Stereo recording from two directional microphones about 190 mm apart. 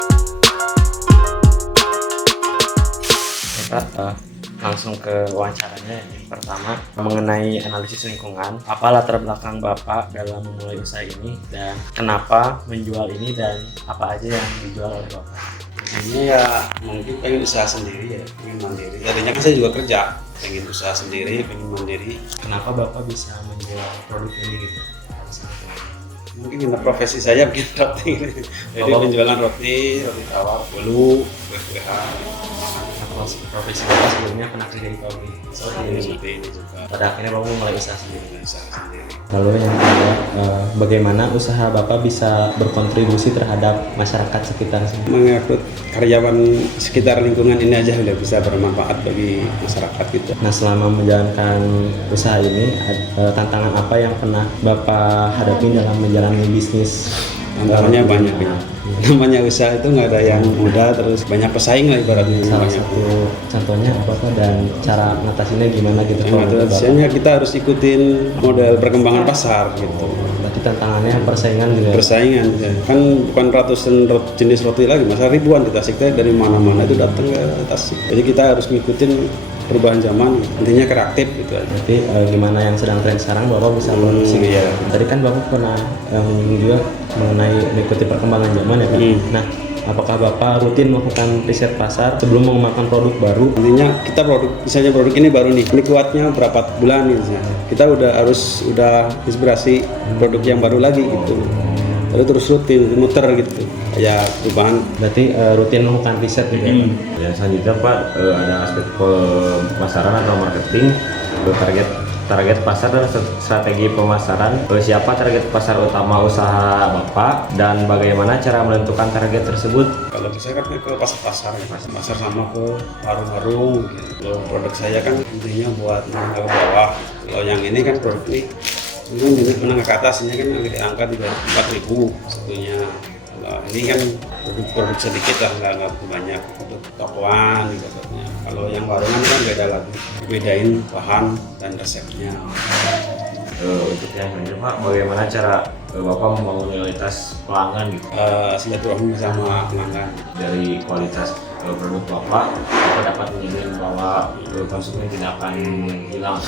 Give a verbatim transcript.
Kita uh, langsung ke wawancaranya. Yang pertama mengenai analisis lingkungan, apa latar belakang Bapak dalam memulai usaha ini dan kenapa menjual ini dan apa aja yang dijual oleh Bapak? Ini ya mungkin pengen usaha sendiri ya, pengen mandiri. Tadinya kan saya juga kerja, pengen usaha sendiri, pengen mandiri. Kenapa Bapak bisa menjual produk ini gitu? Mungkin karena profesi saya bikin roti, jadi oh, penjualan roti, roti tawar, bolu, kue-kuean. Profesi Bapak sebelumnya pernah kerja di pabrik, seperti ini seperti ini juga. Pada akhirnya Bapak mulai usaha sendiri. Usaha sendiri. Lalu yang kedua, eh, bagaimana usaha Bapak bisa berkontribusi terhadap masyarakat sekitar? Mengangkut karyawan sekitar lingkungan ini aja udah bisa bermanfaat bagi masyarakat gitu. Nah, selama menjalankan usaha ini, eh, tantangan apa yang pernah Bapak hadapi dalam menjalani bisnis? Tantangannya banyak ya. Namanya usaha itu nggak ada yang mudah, terus banyak pesaing lah ibaratnya. Salah satu contohnya apa dan cara mengatasinya gimana gitu? Mengatasinya kita harus ikutin model perkembangan pasar gitu. Berarti tantangannya persaingan juga. Persaingan ya. Kan bukan ratusan jenis roti lagi, masa ribuan di Tasik dari mana-mana itu datang ke Tasik. Jadi kita harus ngikutin perubahan zaman, intinya kreatif gitu aja. Berarti uh, gimana yang sedang tren sekarang Bapak bisa produksi hmm, iya. Tadi kan Bapak pernah menyinggung uh, juga mengenai mengikuti perkembangan zaman ya Pak. Hmm. Nah, apakah Bapak rutin melakukan riset pasar sebelum mengembangkan produk baru? Intinya kita produk, misalnya produk ini baru nih, ini kuatnya berapa bulan nih, kita udah harus udah inspirasi produk yang baru lagi gitu. Lalu terus rutin, muter gitu, ya perubahan. Berarti uh, rutin melakukan riset gitu hmm. ya? Selanjutnya Pak, uh, ada aspek pemasaran atau marketing, target target pasar dan strategi pemasaran. Siapa target pasar utama usaha Bapak dan bagaimana cara menentukan target tersebut? Kalau saya kan ke pasar-pasar ya, pasar sama ke warung-warung gitu. Kalau produk saya kan intinya buat menengah ke bawah. Kalau yang ini kan produk ini ini unit menengah ke atas, ini kan di angka tiga puluh empat ribu satunya. Nah, ini kan produk-produk sedikit lah, nggak nggak banyak untuk tokoan gitu. Kalau yang warungan kan beda lagi, bedain bahan dan resepnya. Uh, untuk yang ini Pak, bagaimana cara uh, Bapak membangun loyalitas pelanggan gitu? Uh, silaturahmi sama pelanggan. Dari kualitas uh, produk Bapak, Bapak dapat menjamin bahwa uh, konsumen tidak akan hilang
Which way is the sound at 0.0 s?
Centre (ahead or behind).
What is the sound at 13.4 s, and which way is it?
Speech, 10° right (ahead or behind).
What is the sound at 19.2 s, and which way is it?
Speech, 35° left (ahead or behind).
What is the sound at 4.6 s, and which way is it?
Speech, 5° right (ahead or behind).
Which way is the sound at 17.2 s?
40° left (ahead or behind).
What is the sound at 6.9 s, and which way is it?
Speech, 5° right (ahead or behind).